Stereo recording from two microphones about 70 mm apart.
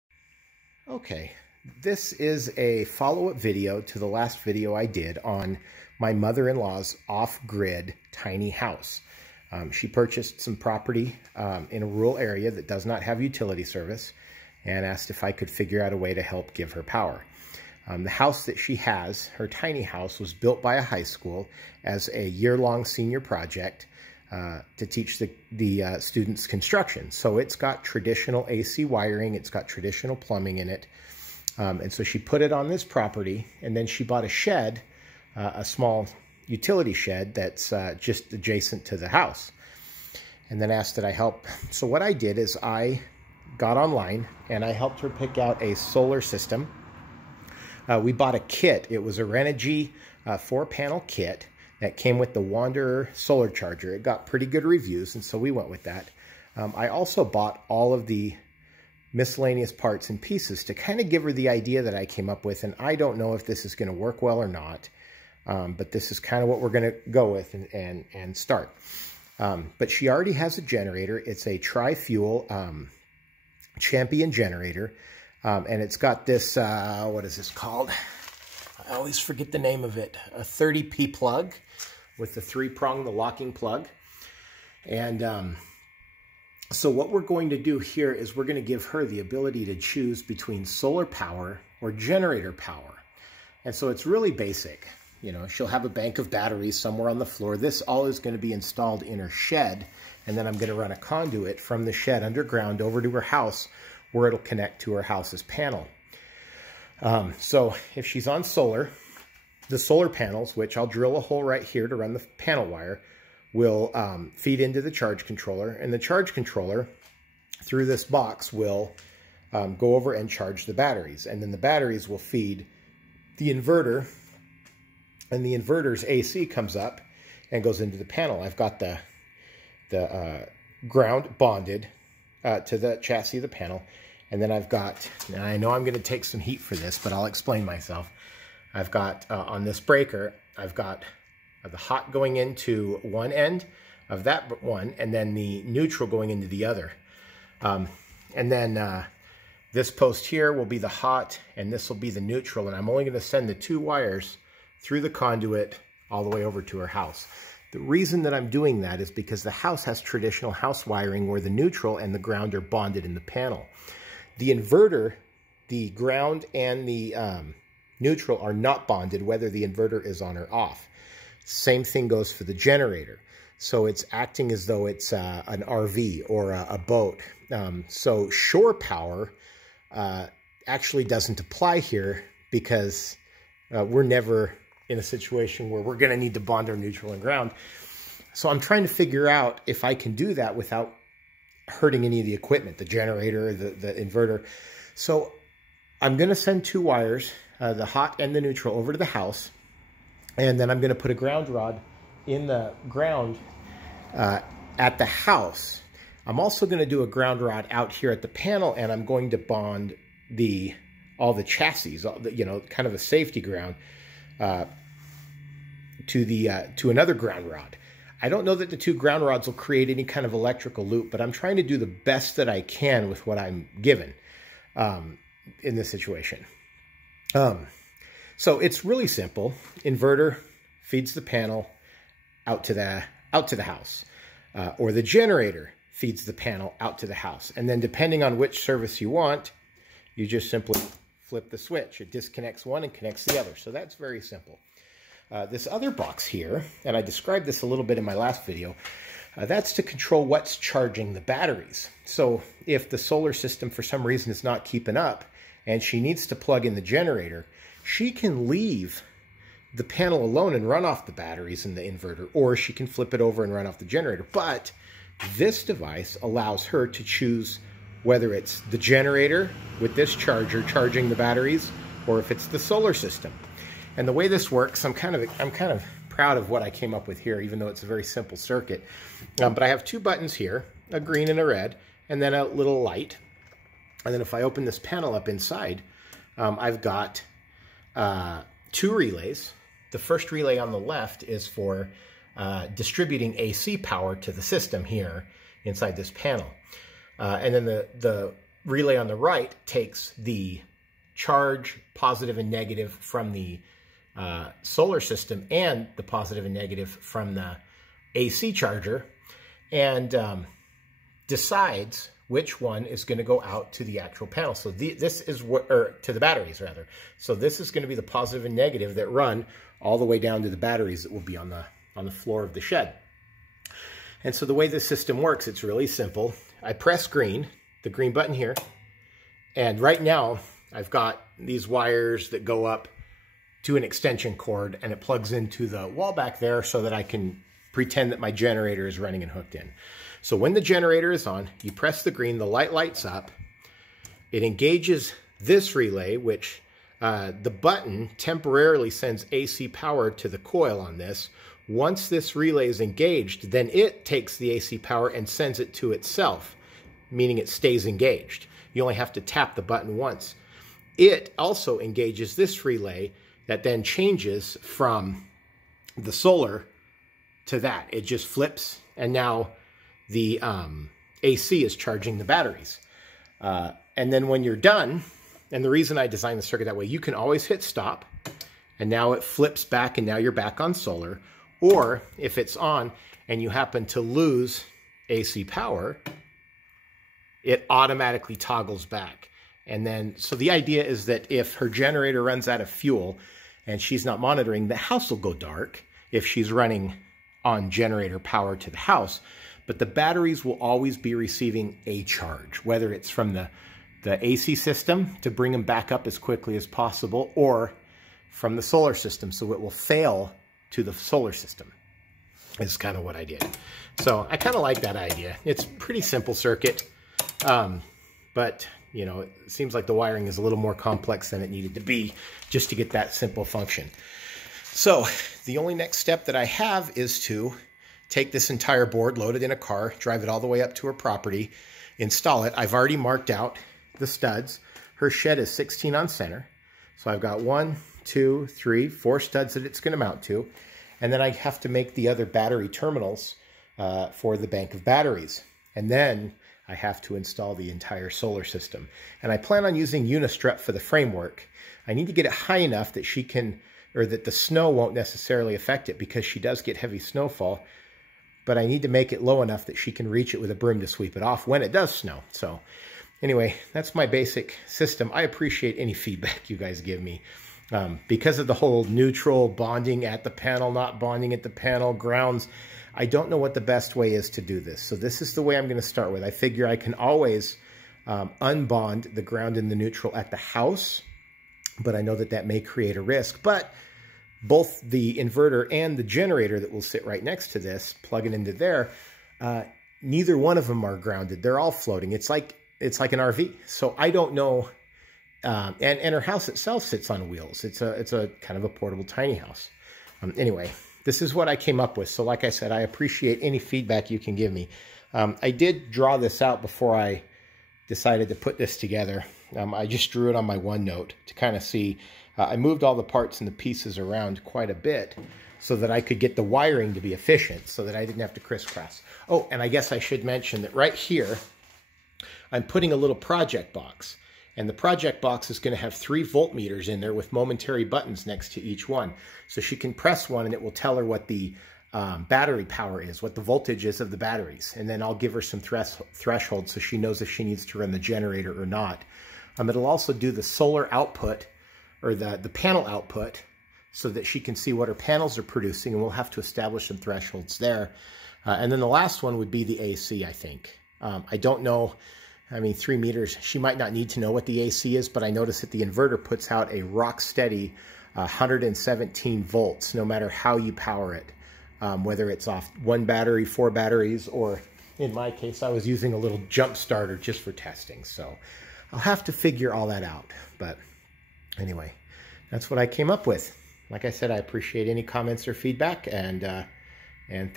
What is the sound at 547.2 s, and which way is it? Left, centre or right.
Speech, right.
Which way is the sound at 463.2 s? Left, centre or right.
Right.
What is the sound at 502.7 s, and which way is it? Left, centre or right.
Speech, right.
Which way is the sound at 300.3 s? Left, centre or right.
Right.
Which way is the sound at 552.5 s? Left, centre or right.
Right.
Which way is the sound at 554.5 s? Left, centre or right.
Right.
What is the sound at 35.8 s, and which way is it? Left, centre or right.
Speech, right.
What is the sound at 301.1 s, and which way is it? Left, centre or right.
Speech, right.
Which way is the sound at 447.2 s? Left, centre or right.
Right.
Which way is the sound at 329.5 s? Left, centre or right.
Right.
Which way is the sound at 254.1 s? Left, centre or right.
Right.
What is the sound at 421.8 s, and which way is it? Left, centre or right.
Speech, right.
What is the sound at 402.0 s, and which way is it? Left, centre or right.
Speech, right.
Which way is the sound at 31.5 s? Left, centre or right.
Right.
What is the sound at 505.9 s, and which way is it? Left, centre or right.
Speech, left.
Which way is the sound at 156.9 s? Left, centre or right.
Right.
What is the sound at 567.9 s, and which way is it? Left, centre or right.
Speech, right.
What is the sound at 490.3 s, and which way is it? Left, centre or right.
Speech, right.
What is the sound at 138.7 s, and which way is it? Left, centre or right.
Speech, right.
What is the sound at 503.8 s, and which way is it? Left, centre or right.
Speech, centre.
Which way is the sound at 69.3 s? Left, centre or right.
Right.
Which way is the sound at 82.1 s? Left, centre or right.
Right.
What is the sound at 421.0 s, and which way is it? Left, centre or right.
Speech, right.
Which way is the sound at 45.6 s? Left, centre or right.
Right.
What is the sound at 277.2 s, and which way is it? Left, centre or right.
Speech, right.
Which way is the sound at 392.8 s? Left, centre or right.
Right.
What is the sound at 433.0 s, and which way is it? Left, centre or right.
Speech, right.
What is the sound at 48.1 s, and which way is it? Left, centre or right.
Speech, centre.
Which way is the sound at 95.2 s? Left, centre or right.
Right.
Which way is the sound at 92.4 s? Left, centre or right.
Right.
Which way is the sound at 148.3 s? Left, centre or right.
Right.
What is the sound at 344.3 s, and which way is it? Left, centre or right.
Speech, centre.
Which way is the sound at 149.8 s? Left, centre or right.
Right.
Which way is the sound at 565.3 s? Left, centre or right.
Centre.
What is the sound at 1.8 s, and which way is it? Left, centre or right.
Speech, right.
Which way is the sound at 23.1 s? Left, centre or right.
Right.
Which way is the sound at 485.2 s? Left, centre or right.
Right.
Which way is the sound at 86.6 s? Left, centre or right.
Right.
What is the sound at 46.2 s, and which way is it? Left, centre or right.
Speech, right.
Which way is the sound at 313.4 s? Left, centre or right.
Right.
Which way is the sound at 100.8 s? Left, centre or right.
Right.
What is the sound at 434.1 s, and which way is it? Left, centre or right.
Speech, right.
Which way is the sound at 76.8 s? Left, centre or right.
Right.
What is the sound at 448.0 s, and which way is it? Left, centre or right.
Speech, right.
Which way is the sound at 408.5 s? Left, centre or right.
Right.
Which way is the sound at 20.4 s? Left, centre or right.
Right.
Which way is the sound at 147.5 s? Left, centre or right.
Right.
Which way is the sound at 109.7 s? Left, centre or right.
Right.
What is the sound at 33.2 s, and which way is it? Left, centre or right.
Speech, right.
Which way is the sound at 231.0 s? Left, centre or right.
Right.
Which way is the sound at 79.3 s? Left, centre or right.
Right.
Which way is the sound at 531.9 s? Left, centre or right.
Right.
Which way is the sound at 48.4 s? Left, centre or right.
Right.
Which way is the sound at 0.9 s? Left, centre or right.
Right.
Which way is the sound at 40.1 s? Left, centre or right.
Right.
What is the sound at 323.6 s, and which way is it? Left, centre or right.
Speech, right.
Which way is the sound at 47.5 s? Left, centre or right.
Right.